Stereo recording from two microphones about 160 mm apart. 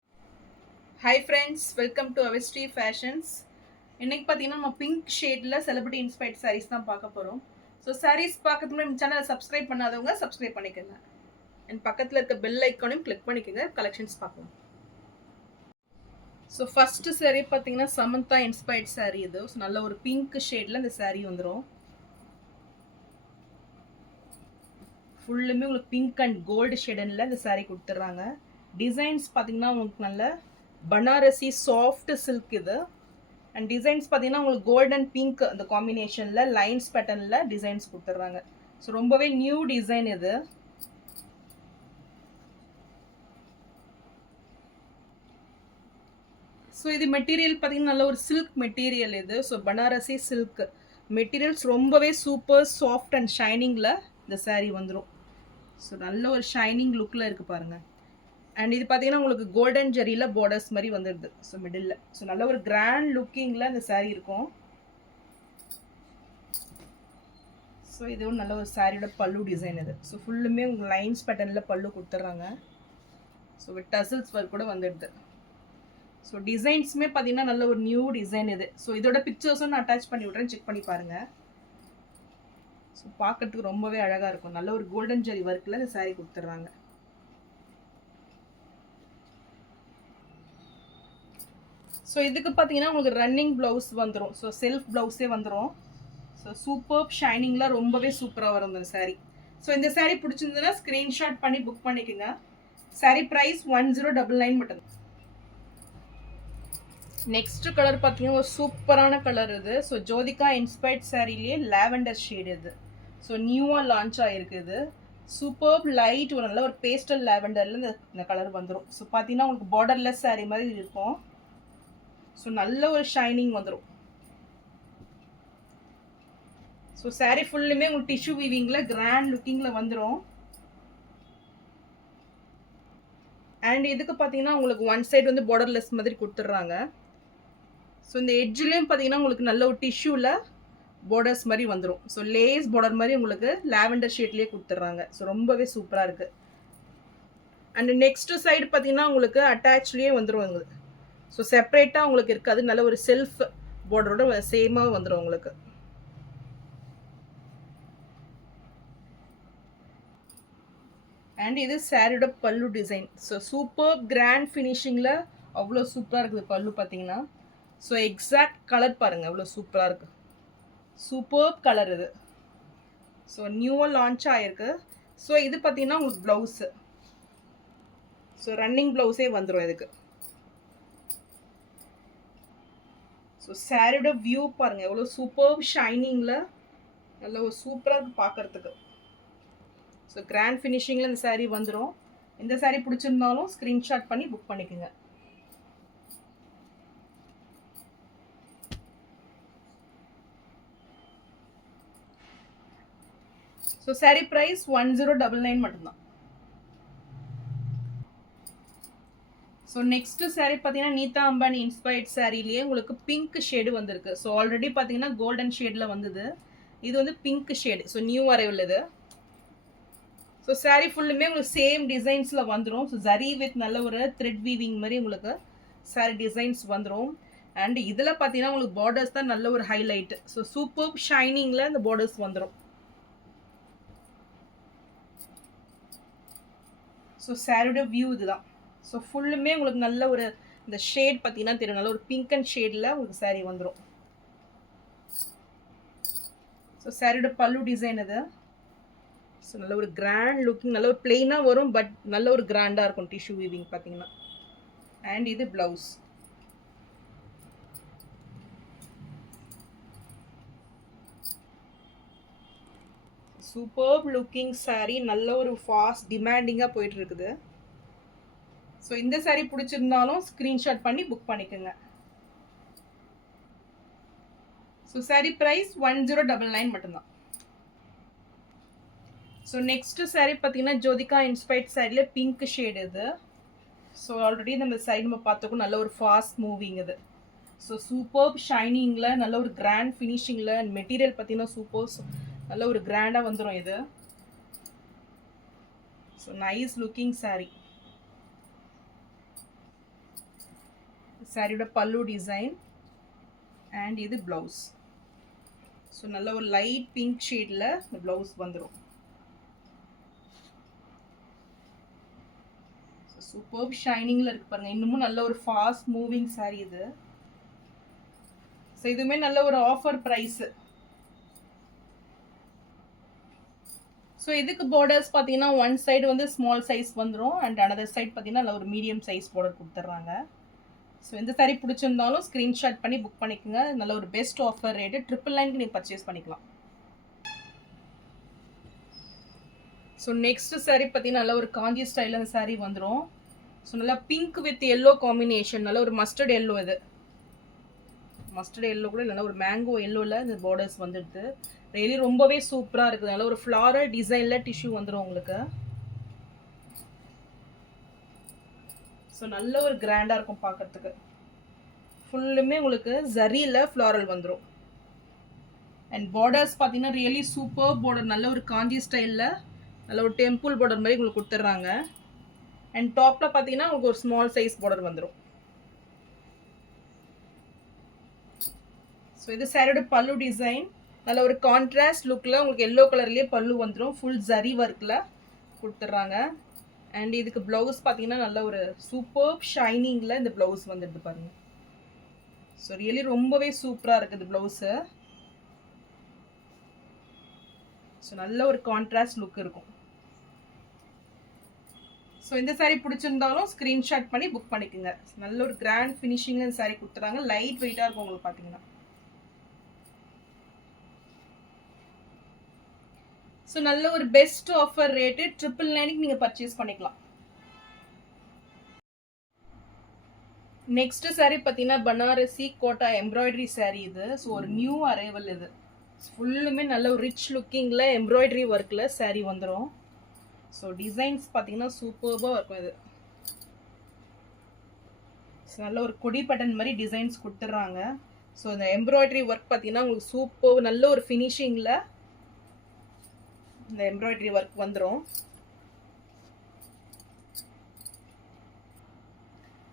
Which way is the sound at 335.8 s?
55° left (ahead or behind).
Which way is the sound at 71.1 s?
90° left.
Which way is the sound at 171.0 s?
55° left (ahead or behind).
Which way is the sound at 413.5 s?
80° left.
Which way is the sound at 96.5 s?
50° left (ahead or behind).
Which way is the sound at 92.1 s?
50° left (ahead or behind).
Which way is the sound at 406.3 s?
65° left (ahead or behind).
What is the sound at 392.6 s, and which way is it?
A woman's voice, 70° left (ahead or behind).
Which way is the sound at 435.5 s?
50° left (ahead or behind).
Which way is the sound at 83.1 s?
75° left (ahead or behind).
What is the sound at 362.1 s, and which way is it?
Speech, 70° left (ahead or behind).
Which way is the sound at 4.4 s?
90° left.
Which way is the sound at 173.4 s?
90° left.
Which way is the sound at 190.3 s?
75° left (ahead or behind).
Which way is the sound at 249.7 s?
90° left.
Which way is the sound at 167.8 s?
70° left (ahead or behind).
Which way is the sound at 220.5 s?
75° left (ahead or behind).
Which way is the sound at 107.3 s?
70° left (ahead or behind).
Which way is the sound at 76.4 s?
90° left.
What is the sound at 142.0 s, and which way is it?
A woman's voice, 70° left (ahead or behind).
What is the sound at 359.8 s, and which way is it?
A woman's voice, 65° left (ahead or behind).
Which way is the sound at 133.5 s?
65° left (ahead or behind).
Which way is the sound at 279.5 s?
55° left (ahead or behind).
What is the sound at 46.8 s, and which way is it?
A woman's voice, 90° left.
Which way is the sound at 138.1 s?
70° left (ahead or behind).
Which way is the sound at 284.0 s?
50° left (ahead or behind).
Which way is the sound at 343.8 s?
60° left (ahead or behind).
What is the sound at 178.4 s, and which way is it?
Speech, 90° left.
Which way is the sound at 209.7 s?
55° left (ahead or behind).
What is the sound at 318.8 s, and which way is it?
A woman's voice, 55° left (ahead or behind).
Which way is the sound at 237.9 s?
55° left (ahead or behind).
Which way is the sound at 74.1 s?
90° left.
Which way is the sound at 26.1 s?
70° left (ahead or behind).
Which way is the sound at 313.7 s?
55° left (ahead or behind).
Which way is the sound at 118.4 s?
45° left (ahead or behind).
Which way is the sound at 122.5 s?
55° left (ahead or behind).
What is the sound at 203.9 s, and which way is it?
A woman's voice, 55° left (ahead or behind).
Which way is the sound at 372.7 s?
55° left (ahead or behind).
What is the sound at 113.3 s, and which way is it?
Speech, 50° left (ahead or behind).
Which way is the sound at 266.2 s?
90° left.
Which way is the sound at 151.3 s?
90° left.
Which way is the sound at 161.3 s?
65° left (ahead or behind).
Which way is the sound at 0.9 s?
90° left.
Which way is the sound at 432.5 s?
75° left (ahead or behind).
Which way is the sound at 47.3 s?
90° left.